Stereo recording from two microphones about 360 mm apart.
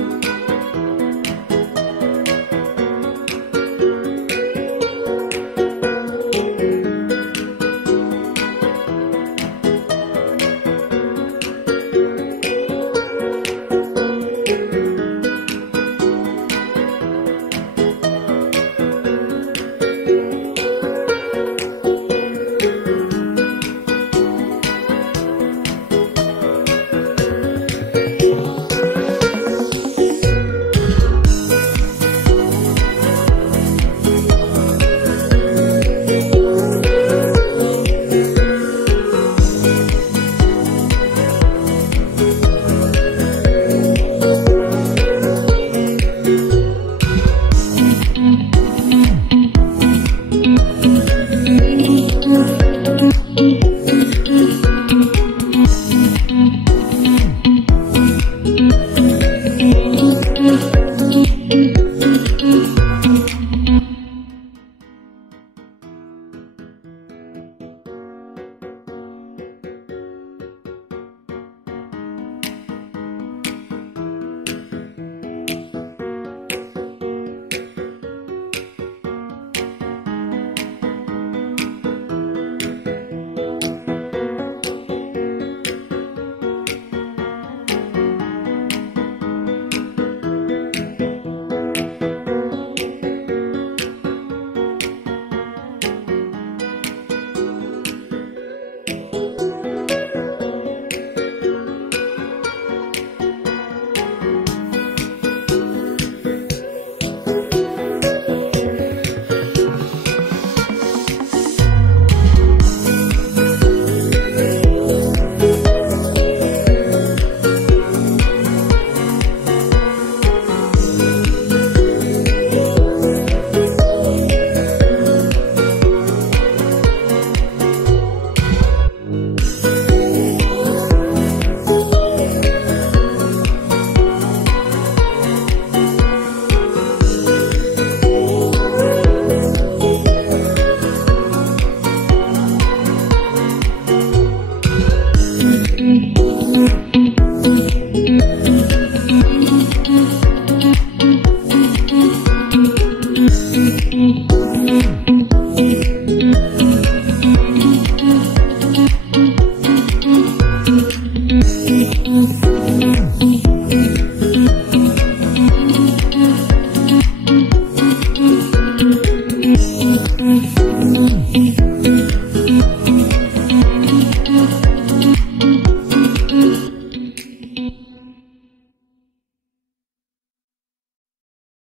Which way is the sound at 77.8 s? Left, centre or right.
Right.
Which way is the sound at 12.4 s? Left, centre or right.
Centre.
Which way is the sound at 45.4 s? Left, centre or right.
Centre.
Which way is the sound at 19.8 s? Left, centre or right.
Right.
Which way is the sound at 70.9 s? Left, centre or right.
Left.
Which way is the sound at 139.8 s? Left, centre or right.
Centre.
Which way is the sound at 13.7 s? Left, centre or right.
Centre.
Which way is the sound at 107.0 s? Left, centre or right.
Centre.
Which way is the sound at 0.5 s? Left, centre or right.
Right.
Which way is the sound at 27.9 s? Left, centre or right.
Left.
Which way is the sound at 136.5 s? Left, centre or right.
Left.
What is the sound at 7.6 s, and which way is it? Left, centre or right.
Music, left.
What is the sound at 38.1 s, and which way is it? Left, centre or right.
Music, left.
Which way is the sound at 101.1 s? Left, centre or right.
Left.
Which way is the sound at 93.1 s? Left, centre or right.
Right.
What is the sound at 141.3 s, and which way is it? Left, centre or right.
Music, right.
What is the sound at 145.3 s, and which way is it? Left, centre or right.
Music, right.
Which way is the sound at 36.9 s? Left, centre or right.
Centre.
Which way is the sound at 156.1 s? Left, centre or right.
Right.